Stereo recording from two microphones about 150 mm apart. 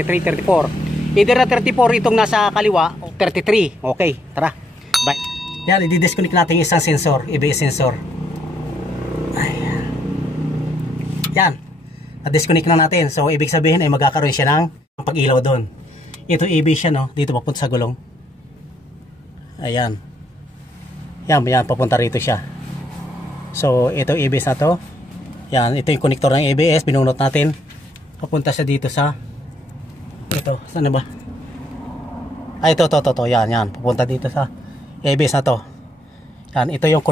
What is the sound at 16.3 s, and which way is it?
Speech, 55° left (ahead or behind).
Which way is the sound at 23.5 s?
20° left (ahead or behind).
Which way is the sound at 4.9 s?
Centre (ahead or behind).